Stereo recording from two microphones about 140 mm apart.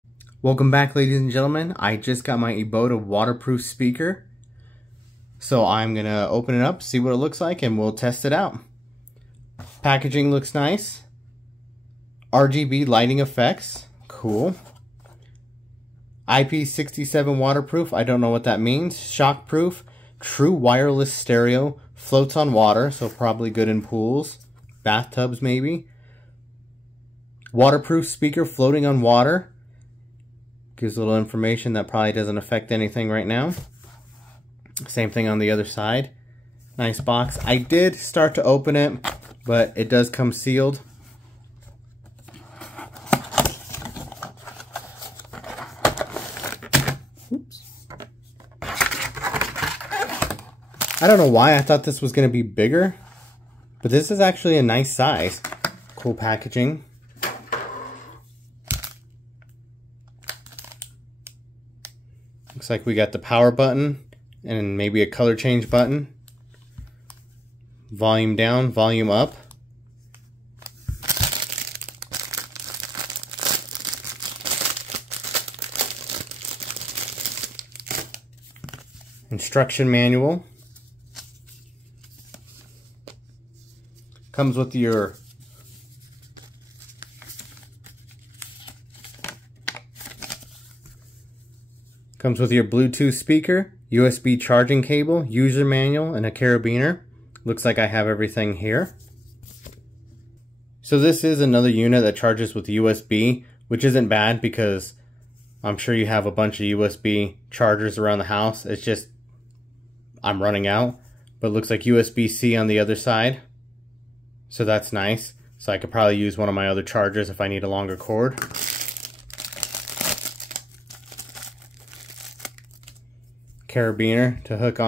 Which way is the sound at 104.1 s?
10° left (ahead or behind).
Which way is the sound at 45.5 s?
Centre (ahead or behind).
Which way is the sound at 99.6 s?
70° left (ahead or behind).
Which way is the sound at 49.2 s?
20° right (ahead or behind).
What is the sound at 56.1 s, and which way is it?
Speech, 25° left (ahead or behind).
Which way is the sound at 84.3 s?
5° left (ahead or behind).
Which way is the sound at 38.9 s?
Centre (ahead or behind).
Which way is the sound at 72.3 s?
25° right (ahead or behind).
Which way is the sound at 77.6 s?
90° right.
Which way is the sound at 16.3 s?
5° left (ahead or behind).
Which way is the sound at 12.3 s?
5° left (ahead or behind).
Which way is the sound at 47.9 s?
25° right (ahead or behind).